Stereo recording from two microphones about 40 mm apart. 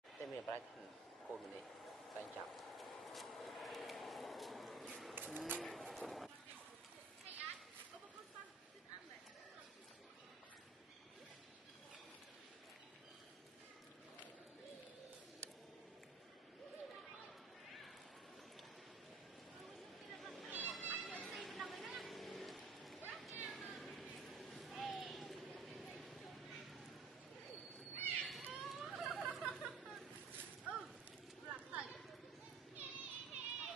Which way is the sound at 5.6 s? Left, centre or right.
Centre.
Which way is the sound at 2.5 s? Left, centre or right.
Centre.